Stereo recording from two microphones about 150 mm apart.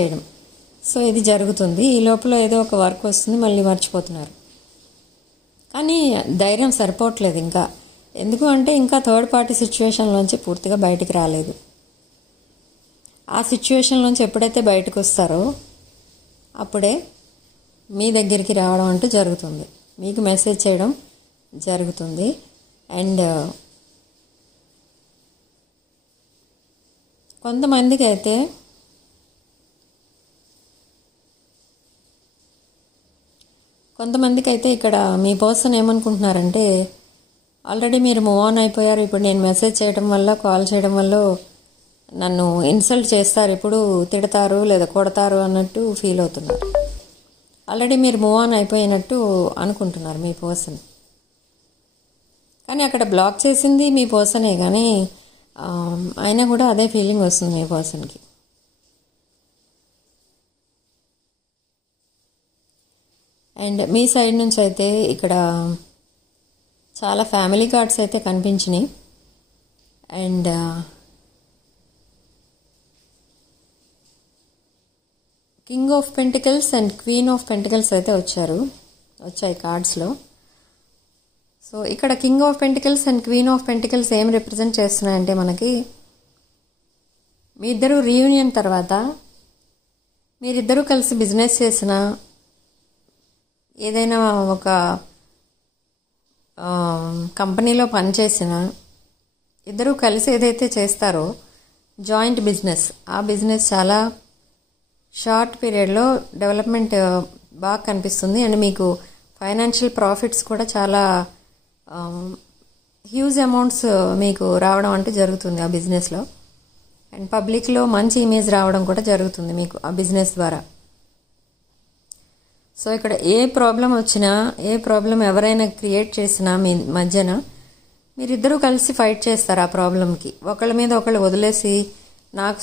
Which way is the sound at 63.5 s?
40° left (ahead or behind).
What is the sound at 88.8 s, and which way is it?
Speech, 35° left (ahead or behind).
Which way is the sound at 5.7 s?
40° left (ahead or behind).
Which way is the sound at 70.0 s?
35° left (ahead or behind).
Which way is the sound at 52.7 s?
40° left (ahead or behind).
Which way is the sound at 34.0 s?
40° left (ahead or behind).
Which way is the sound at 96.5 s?
20° left (ahead or behind).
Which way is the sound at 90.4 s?
25° left (ahead or behind).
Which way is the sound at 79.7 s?
25° left (ahead or behind).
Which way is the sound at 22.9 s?
40° left (ahead or behind).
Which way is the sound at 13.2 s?
45° left (ahead or behind).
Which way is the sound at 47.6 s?
40° left (ahead or behind).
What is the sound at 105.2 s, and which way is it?
Speech, 25° left (ahead or behind).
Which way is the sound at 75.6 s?
30° left (ahead or behind).